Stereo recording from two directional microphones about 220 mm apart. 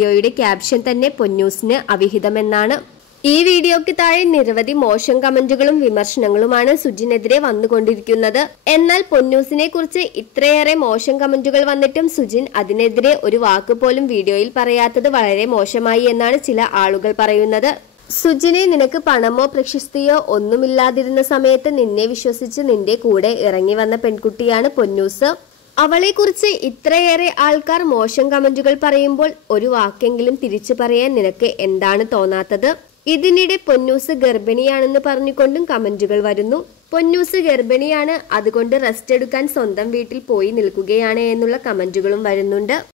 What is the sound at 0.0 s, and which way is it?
A woman's voice, 40° left (ahead or behind).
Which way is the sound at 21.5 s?
25° left (ahead or behind).